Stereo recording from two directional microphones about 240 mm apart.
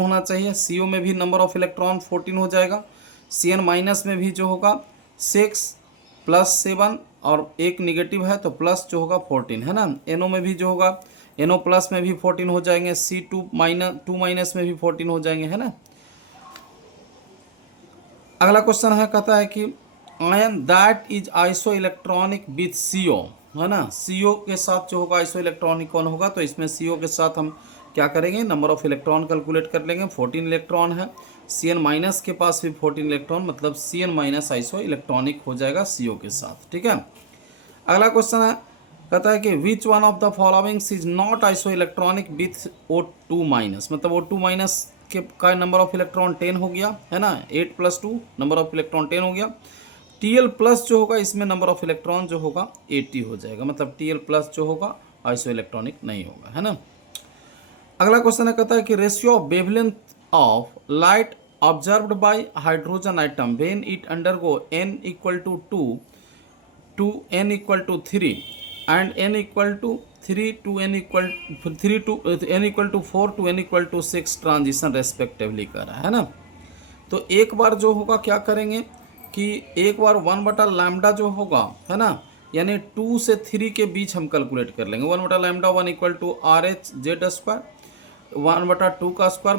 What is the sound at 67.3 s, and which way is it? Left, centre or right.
Speech, right.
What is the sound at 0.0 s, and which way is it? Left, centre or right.
Speech, right.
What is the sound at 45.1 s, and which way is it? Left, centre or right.
Speech, right.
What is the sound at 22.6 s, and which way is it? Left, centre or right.
Speech, right.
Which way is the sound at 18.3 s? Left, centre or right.
Right.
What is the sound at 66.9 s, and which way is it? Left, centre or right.
Speech, right.